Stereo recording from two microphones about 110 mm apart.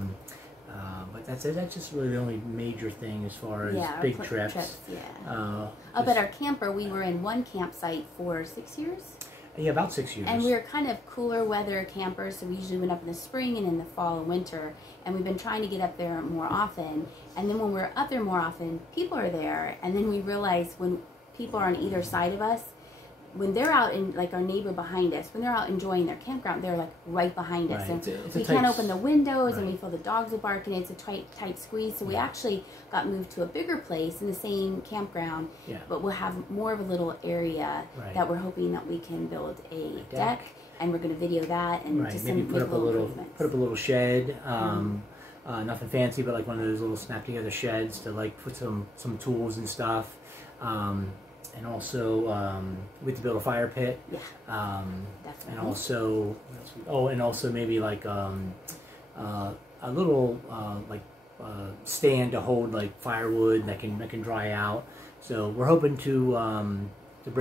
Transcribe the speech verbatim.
Uh, but that's that's just really the only major thing as far as yeah, big trips. trips. Yeah. Uh, oh, but our camper, we were in one campsite for six years. Yeah, about six years. And we were kind of cooler weather campers, so we usually went up in the spring and in the fall and winter. And we've been trying to get up there more often. And then when we're up there more often, people are there. And then we realize when people are on either side of us, when they're out in, like our neighbor behind us, when they're out enjoying their campground, they're like right behind us. Right. And it's a, it's we can't open the windows, right. and we feel the dogs are barking. It's a tight, tight squeeze. So yeah. we actually got moved to a bigger place in the same campground, yeah. but we'll have more of a little area right. that we're hoping that we can build a, a deck. deck, and we're going to video that and right. just maybe some put up a little, put up a little shed. Um, mm-hmm. uh, nothing fancy, but like one of those little snap together sheds to like put some some tools and stuff. Um, And also, um, we have to build a fire pit. Yeah. Um, That's and also, oh, and also maybe like um, uh, a little uh, like uh, stand to hold like firewood that can that can dry out. So we're hoping to um,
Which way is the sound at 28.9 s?
30° left (ahead or behind).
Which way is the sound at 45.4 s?
20° right (ahead or behind).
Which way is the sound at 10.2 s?
25° left (ahead or behind).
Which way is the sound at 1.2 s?
25° right (ahead or behind).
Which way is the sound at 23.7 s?
30° left (ahead or behind).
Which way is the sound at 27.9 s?
20° right (ahead or behind).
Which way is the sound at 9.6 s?
20° right (ahead or behind).